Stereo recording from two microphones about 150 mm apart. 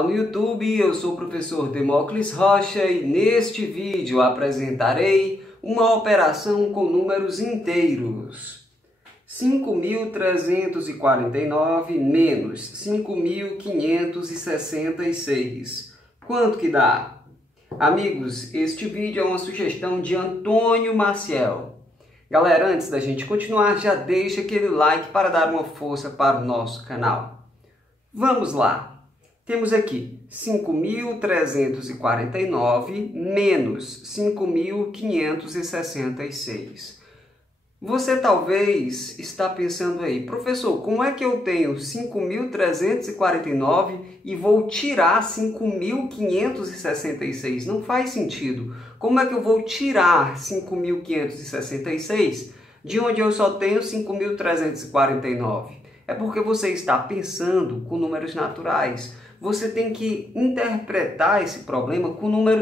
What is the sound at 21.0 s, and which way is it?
Speech, 5° left (ahead or behind).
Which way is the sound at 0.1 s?
Centre (ahead or behind).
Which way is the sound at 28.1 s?
5° right (ahead or behind).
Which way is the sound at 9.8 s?
10° right (ahead or behind).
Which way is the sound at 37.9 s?
Centre (ahead or behind).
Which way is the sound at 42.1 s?
Centre (ahead or behind).